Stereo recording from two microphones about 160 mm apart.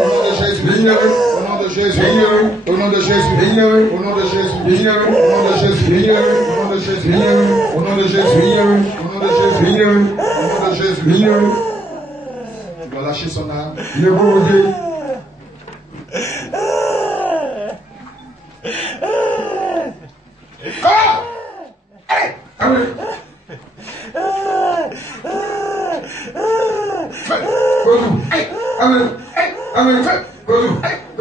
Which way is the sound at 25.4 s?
20° left (ahead or behind).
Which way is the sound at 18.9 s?
10° left (ahead or behind).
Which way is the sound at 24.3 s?
Centre (ahead or behind).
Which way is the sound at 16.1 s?
20° left (ahead or behind).